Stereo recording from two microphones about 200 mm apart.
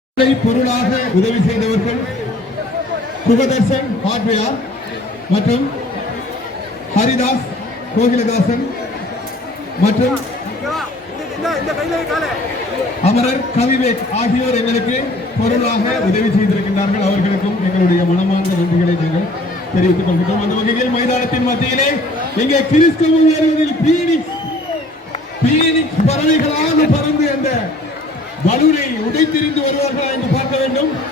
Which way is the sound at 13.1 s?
30° left (ahead or behind).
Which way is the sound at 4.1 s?
30° left (ahead or behind).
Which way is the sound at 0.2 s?
35° left (ahead or behind).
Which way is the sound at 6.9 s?
35° left (ahead or behind).